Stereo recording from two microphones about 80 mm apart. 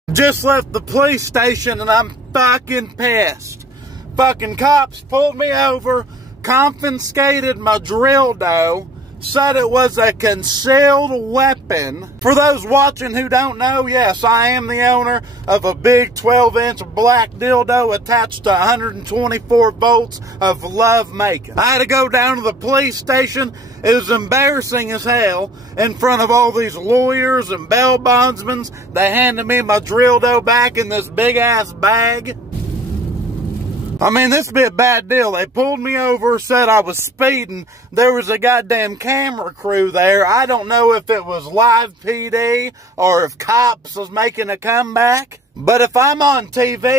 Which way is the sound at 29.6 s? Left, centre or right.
Right.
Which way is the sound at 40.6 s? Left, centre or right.
Right.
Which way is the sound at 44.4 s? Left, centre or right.
Right.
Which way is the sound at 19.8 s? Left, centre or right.
Right.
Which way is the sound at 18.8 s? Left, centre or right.
Right.